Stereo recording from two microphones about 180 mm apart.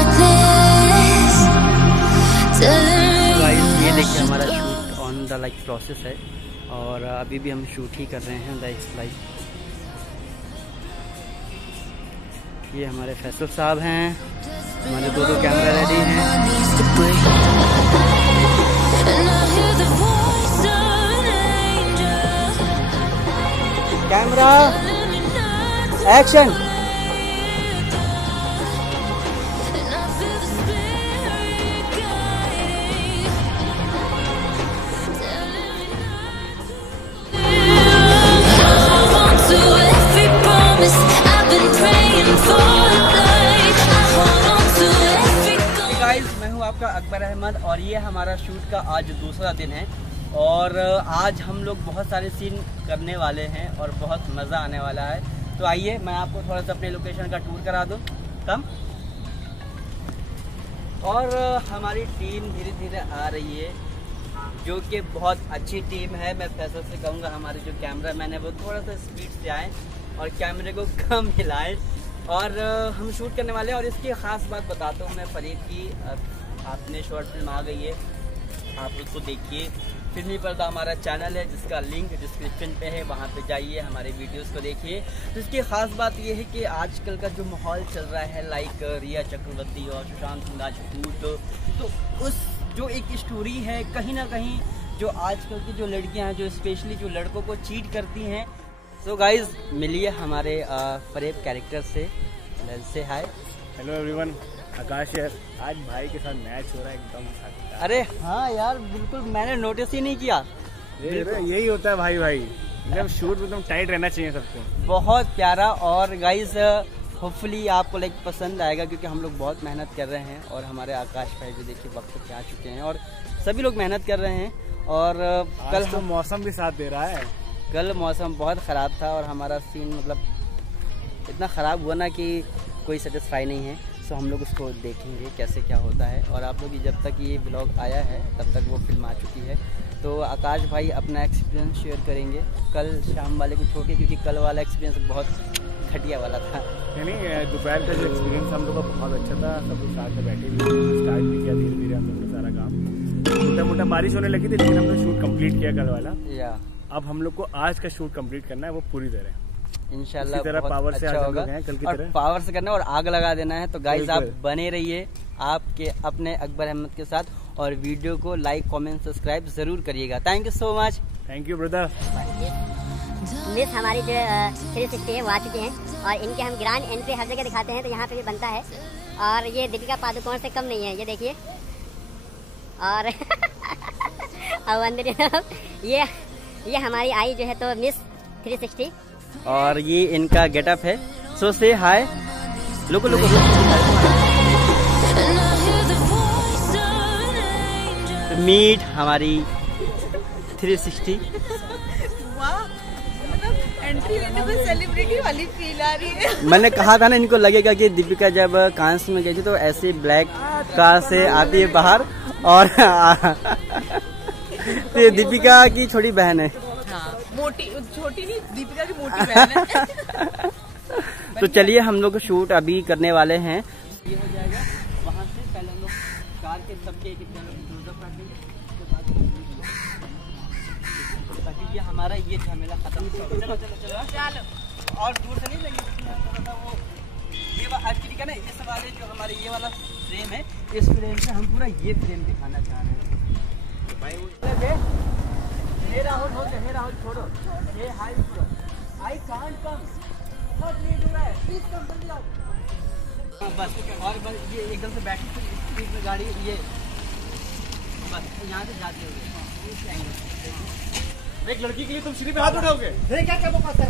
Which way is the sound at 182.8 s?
5° right (ahead or behind).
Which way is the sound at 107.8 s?
Centre (ahead or behind).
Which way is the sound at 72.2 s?
Centre (ahead or behind).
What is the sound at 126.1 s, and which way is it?
Speech, 15° right (ahead or behind).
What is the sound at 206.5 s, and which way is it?
A man's voice, 15° right (ahead or behind).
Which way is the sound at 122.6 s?
Centre (ahead or behind).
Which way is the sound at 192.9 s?
10° right (ahead or behind).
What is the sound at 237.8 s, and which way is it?
Speech, 10° right (ahead or behind).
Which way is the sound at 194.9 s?
Centre (ahead or behind).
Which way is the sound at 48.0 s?
5° right (ahead or behind).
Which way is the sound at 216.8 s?
Centre (ahead or behind).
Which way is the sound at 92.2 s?
Centre (ahead or behind).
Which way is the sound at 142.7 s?
Centre (ahead or behind).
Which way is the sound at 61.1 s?
Centre (ahead or behind).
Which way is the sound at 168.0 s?
Centre (ahead or behind).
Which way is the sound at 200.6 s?
5° right (ahead or behind).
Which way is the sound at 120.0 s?
Centre (ahead or behind).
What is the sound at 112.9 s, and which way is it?
A man's voice, 5° right (ahead or behind).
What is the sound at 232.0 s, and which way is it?
Speech, 5° left (ahead or behind).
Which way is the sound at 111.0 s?
10° right (ahead or behind).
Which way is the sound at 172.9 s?
Centre (ahead or behind).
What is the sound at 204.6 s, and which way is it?
A woman's voice, centre (ahead or behind).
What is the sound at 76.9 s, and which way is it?
Speech, 5° right (ahead or behind).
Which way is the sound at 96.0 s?
Centre (ahead or behind).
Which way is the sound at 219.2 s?
15° right (ahead or behind).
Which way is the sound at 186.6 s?
5° right (ahead or behind).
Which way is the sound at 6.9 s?
5° right (ahead or behind).